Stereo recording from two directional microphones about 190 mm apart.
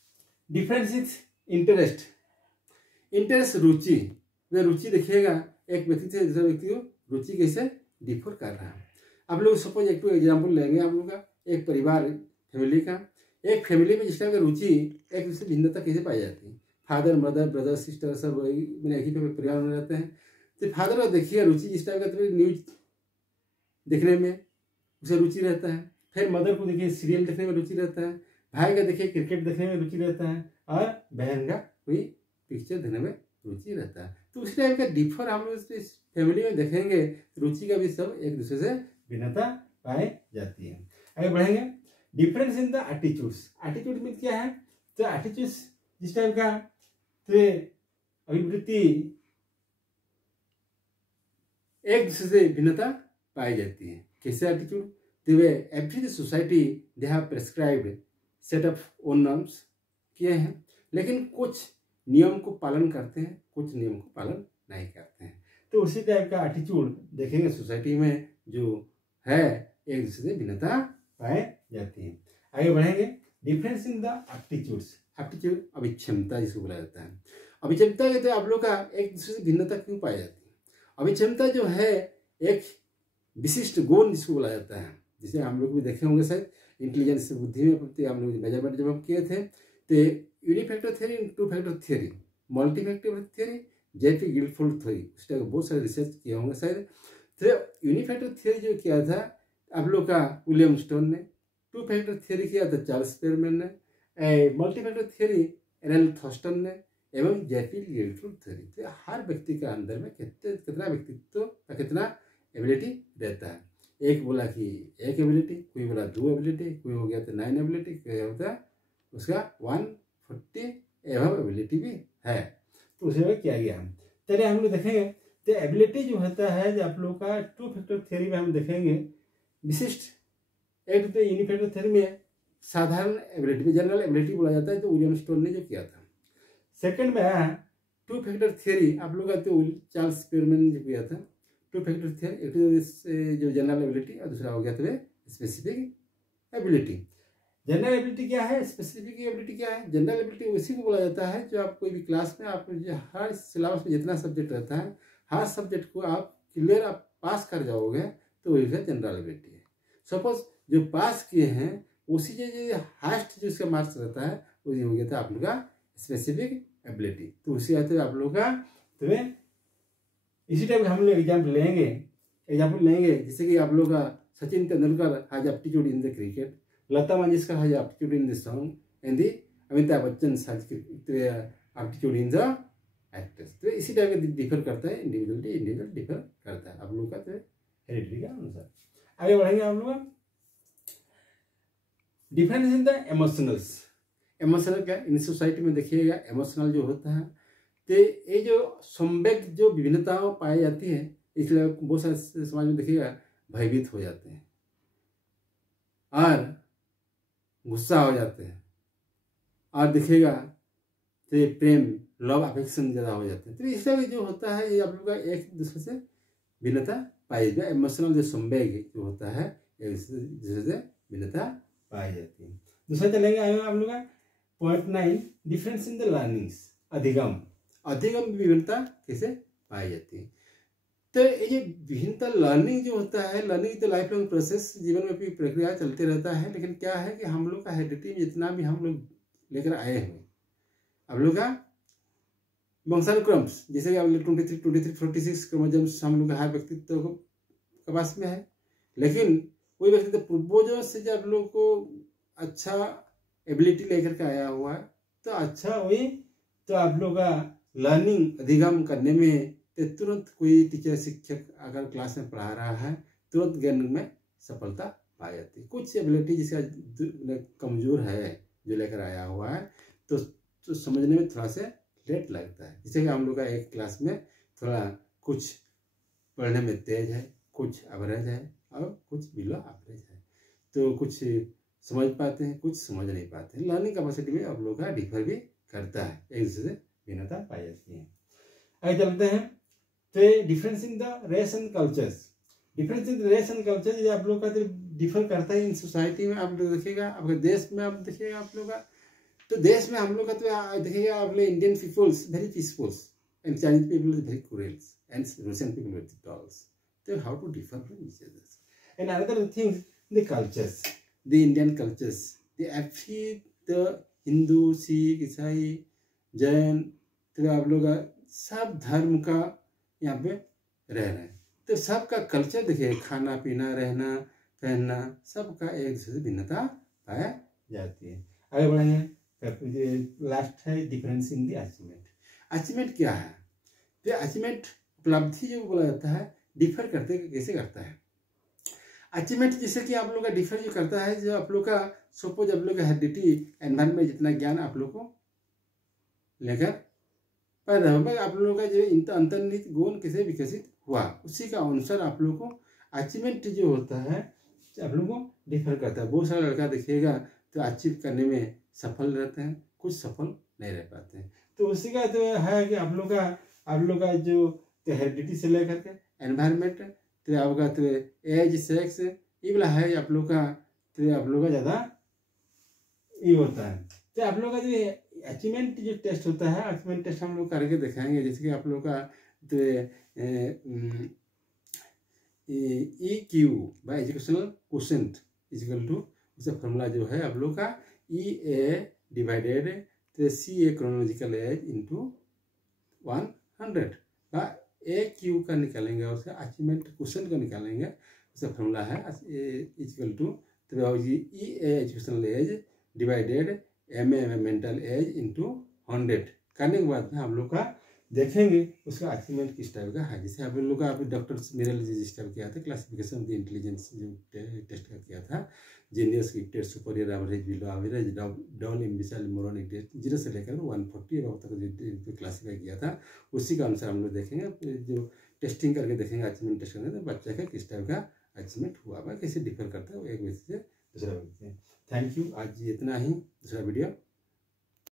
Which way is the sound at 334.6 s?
15° left (ahead or behind).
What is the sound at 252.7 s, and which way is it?
A man's voice, 15° left (ahead or behind).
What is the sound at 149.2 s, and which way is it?
Speech, 15° left (ahead or behind).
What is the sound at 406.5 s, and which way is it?
Speech, 10° left (ahead or behind).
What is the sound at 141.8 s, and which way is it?
Speech, 10° left (ahead or behind).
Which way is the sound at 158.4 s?
15° left (ahead or behind).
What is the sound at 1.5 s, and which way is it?
Speech, 15° left (ahead or behind).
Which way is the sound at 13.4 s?
15° left (ahead or behind).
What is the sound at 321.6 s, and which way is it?
Speech, 10° left (ahead or behind).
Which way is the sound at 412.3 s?
5° left (ahead or behind).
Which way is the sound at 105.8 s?
10° left (ahead or behind).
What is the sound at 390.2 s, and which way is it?
Speech, 10° left (ahead or behind).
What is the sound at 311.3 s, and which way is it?
Speech, 10° left (ahead or behind).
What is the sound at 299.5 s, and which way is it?
Speech, 20° left (ahead or behind).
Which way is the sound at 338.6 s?
10° left (ahead or behind).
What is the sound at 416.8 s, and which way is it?
Speech, 5° left (ahead or behind).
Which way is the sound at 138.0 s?
10° left (ahead or behind).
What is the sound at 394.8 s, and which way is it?
Speech, 5° left (ahead or behind).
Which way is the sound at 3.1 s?
10° left (ahead or behind).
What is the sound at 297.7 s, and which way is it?
Speech, 5° left (ahead or behind).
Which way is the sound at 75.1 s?
10° left (ahead or behind).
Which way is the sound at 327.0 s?
10° left (ahead or behind).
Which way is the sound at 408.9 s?
5° left (ahead or behind).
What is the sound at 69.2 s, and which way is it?
Speech, 5° left (ahead or behind).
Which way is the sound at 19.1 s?
15° left (ahead or behind).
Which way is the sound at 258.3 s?
15° left (ahead or behind).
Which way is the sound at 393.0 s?
5° left (ahead or behind).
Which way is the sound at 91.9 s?
15° left (ahead or behind).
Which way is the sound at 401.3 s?
10° left (ahead or behind).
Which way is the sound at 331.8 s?
5° left (ahead or behind).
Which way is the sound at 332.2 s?
15° left (ahead or behind).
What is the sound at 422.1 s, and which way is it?
Speech, 10° left (ahead or behind).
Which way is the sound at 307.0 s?
10° left (ahead or behind).